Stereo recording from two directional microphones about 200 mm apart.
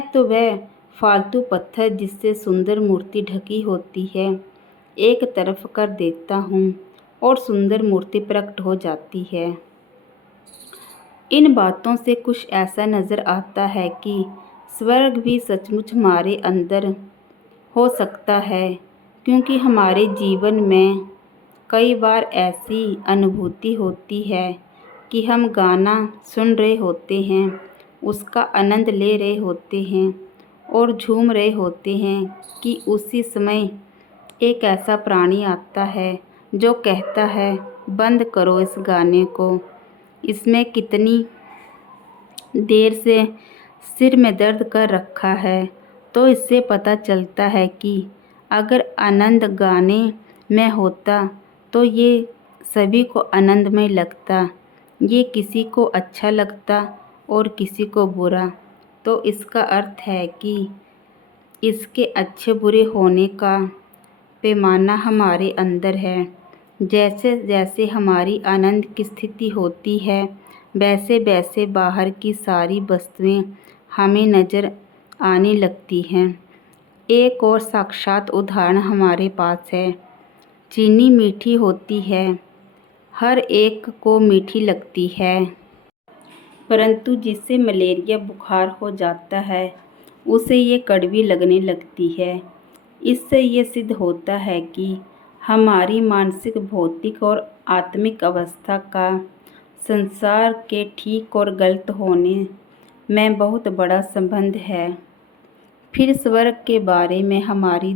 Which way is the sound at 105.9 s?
40° left (ahead or behind).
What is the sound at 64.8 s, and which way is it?
A woman's voice, 45° left (ahead or behind).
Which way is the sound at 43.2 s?
45° left (ahead or behind).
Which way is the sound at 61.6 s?
45° left (ahead or behind).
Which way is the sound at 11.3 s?
35° left (ahead or behind).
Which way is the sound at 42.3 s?
40° left (ahead or behind).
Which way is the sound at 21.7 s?
30° left (ahead or behind).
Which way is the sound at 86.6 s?
30° left (ahead or behind).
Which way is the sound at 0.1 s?
30° left (ahead or behind).